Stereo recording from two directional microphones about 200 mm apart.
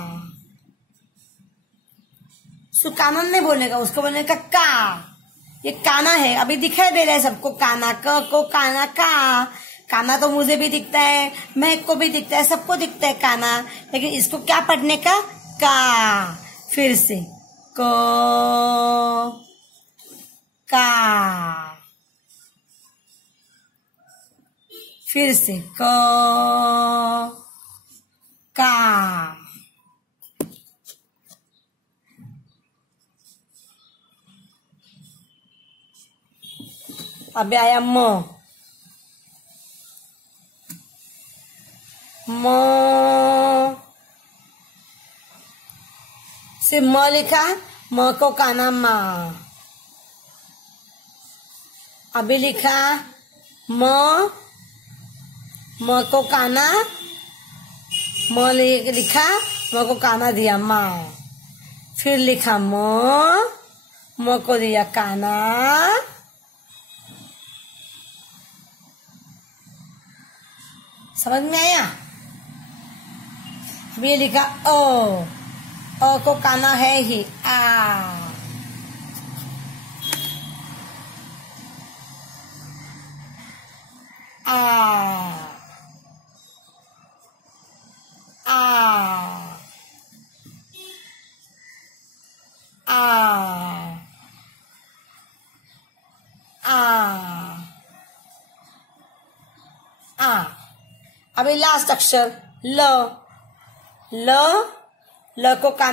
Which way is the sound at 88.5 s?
20° left (ahead or behind).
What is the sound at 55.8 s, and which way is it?
Speech, 20° left (ahead or behind).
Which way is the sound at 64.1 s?
10° left (ahead or behind).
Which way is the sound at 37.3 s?
10° left (ahead or behind).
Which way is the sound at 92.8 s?
20° left (ahead or behind).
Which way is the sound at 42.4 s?
15° left (ahead or behind).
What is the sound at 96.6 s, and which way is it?
Wail, 25° left (ahead or behind).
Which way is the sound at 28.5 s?
15° left (ahead or behind).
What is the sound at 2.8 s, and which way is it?
A woman's voice, 10° left (ahead or behind).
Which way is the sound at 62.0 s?
15° left (ahead or behind).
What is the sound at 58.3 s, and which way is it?
A woman's voice, 15° left (ahead or behind).